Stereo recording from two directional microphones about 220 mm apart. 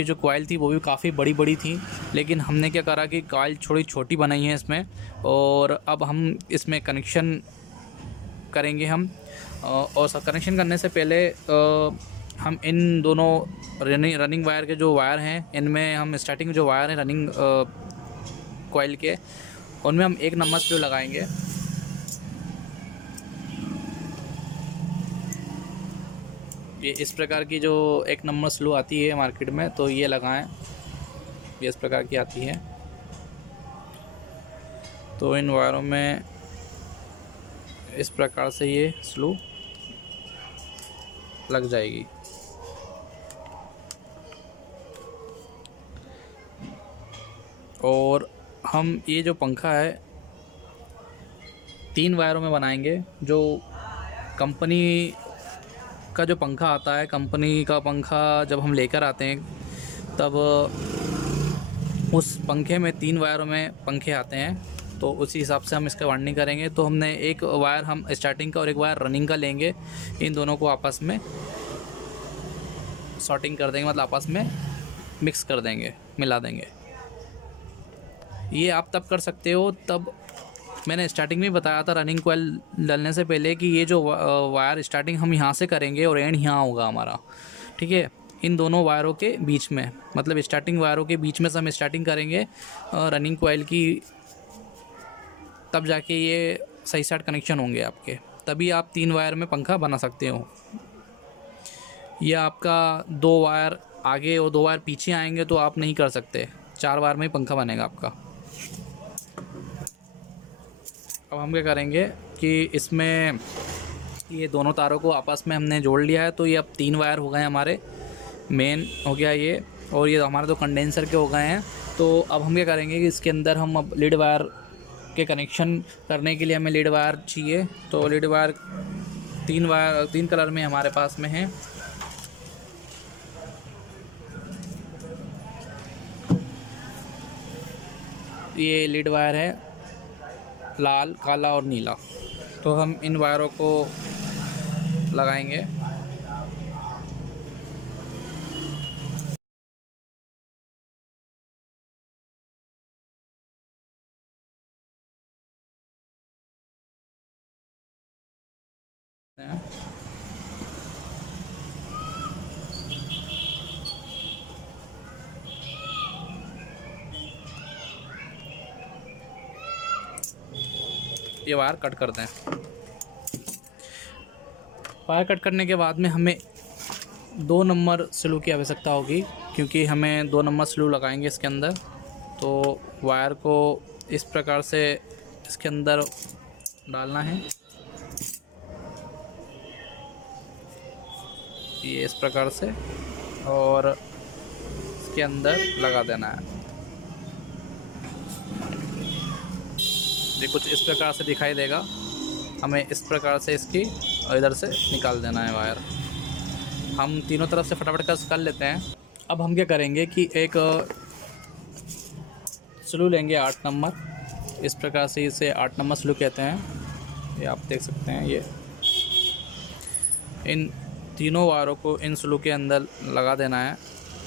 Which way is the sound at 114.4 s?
50° left (ahead or behind).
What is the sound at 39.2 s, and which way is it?
Speech, 40° left (ahead or behind).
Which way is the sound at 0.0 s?
50° left (ahead or behind).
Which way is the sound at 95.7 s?
50° left (ahead or behind).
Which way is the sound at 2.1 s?
50° left (ahead or behind).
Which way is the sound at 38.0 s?
50° left (ahead or behind).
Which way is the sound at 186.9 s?
55° left (ahead or behind).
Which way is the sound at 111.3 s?
50° left (ahead or behind).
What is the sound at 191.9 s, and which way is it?
Speech, 55° left (ahead or behind).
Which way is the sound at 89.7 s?
55° left (ahead or behind).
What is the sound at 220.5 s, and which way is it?
Speech, 50° left (ahead or behind).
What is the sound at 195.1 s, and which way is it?
Speech, 55° left (ahead or behind).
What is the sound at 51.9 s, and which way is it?
Speech, 55° left (ahead or behind).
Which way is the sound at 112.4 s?
55° left (ahead or behind).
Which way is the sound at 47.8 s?
50° left (ahead or behind).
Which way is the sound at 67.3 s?
55° left (ahead or behind).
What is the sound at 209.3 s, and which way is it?
Speech, 35° left (ahead or behind).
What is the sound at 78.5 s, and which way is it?
Speech, 50° left (ahead or behind).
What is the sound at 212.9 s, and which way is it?
Speech, 30° left (ahead or behind).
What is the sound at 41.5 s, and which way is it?
Speech, 55° left (ahead or behind).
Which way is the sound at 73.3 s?
50° left (ahead or behind).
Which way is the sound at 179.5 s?
45° left (ahead or behind).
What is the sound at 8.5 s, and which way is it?
Speech, 50° left (ahead or behind).